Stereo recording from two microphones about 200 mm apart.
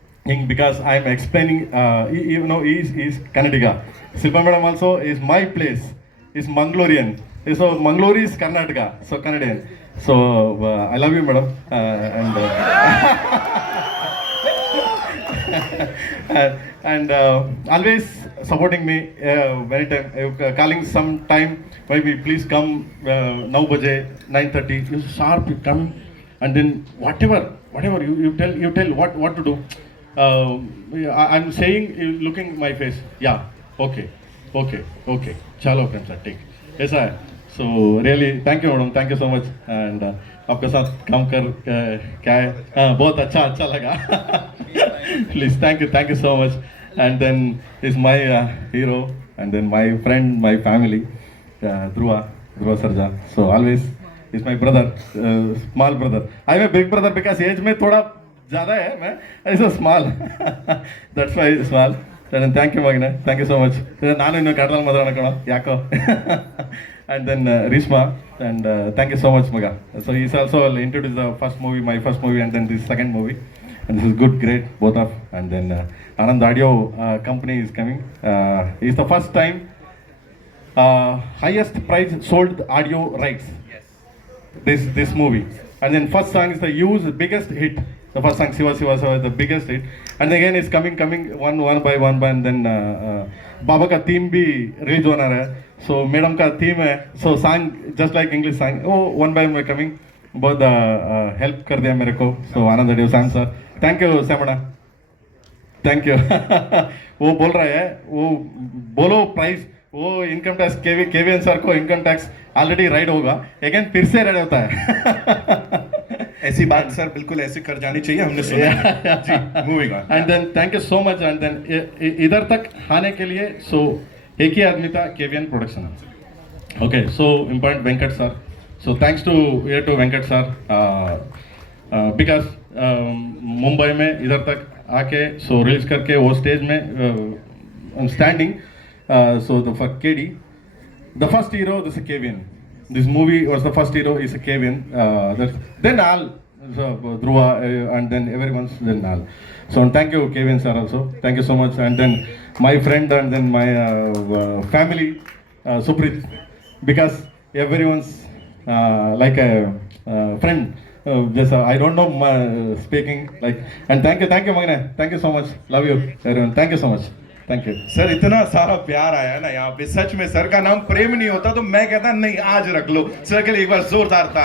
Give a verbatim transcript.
because I'm explaining, uh, you know, is is Kannadiga. Silpa madam also is my place, is Mangalorean. So Mangalore is Karnataka, so Canadian. So uh, I love you, madam. Uh, and uh, and uh, always supporting me uh, many time, uh, calling some time, maybe please come uh, now baje nine thirty. You sharp, you come, and then whatever, whatever you, you tell, you tell what what to do. Uh, I, I'm saying, looking my face. Yeah, okay, okay, okay. Chalo, friends, take. Yes, sir. So really, thank you, madam. Thank you so much. And uh, आपके साथ काम कर क्या है बहुत अच्छा अच्छा लगा. Please, thank you, thank you so much. And then is my uh, hero, and then my friend, my family, uh, Dhruva, Dhruva Sarja. So always is my brother, uh, small brother. I am a big brother because age में थोड़ा ज़्यादा है मैं. I'm so small. That's why small. And thank you, Magna. Thank you so much. ನಾನು ಇನ್ನು ಕಡದಲ್ಲಿ ಮಾತಾಡೋಣ ಕಣ ಯಾಕೋ. And then uh, Rishma, and uh, thank you so much, Maga. So he's also introduced the first movie, my first movie, and then this second movie. And this is good, great, both of. And then uh, Anand Audio uh, company is coming. Uh, it's the first time uh, highest price sold audio rights. Yes. This this movie. And then first song is the huge biggest hit. The first song Siva Siva Siva is the biggest hit. And again it's coming coming one one by one by, and then uh, uh, Baba ka theme bhi release hona raha hai. So madam ka theme hai. So song just like English song. Oh, one by one coming. बहुत uh, help कर दिया मेरे को. So Anand Audio Sam sir. Thank you Samana. Thank you. वो बोल रहा है वो बोलो प्राइस वो इनकम टैक्स केवी केवीएन सर को इनकम टैक्स ऑलरेडी राइड होगा लेकिन फिर से राइड होता है. ऐसी बात सर बिल्कुल ऐसे कर जानी चाहिए हमने सुना जी. Moving on. And then thank you so much. And then इधर तक आने के लिए सो एक ही आदमी था KVN production. Okay so important Venkat sir. So thanks to here to Venkat sir because Mumbai में इधर तक आके सो रिलीज करके वो स्टेज में standing. So the for KD the first hero this KVN. This movie was the first hero is a Kevin. Uh, that's, then all, so, Dhruva uh, and then everyone's then all. So thank you Kevin sir also. Thank you so much. And then my friend and then my uh, uh, family, uh, Suprit, because everyone's uh, like a uh, friend. Uh, just uh, I don't know my, uh, speaking like. And thank you, thank you Magna. Thank you so much. Love you everyone. Thank you so much. Thank you sir. इतना सारा प्यार आया ना यहाँ पे. सच में sir का नाम प्रेम नहीं होता तो मैं कहता नहीं आज रख लो. सर के लिए एक बार जोरदार था.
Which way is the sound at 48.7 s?
60° left (ahead or behind).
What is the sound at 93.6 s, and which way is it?
A man's voice, 65° left (ahead or behind).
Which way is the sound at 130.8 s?
50° left (ahead or behind).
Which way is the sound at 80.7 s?
65° left (ahead or behind).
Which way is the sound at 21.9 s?
60° left (ahead or behind).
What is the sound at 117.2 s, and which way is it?
Speech, 45° left (ahead or behind).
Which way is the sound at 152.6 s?
50° left (ahead or behind).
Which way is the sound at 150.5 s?
60° left (ahead or behind).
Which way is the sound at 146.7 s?
60° left (ahead or behind).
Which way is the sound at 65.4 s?
60° left (ahead or behind).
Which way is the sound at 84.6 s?
65° left (ahead or behind).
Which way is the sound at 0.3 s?
65° left (ahead or behind).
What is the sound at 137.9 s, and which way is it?
Speech, 60° left (ahead or behind).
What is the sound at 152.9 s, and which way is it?
A man's voice, 65° left (ahead or behind).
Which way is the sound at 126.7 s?
45° left (ahead or behind).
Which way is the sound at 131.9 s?
50° left (ahead or behind).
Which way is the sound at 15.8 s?
65° left (ahead or behind).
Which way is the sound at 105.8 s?
65° left (ahead or behind).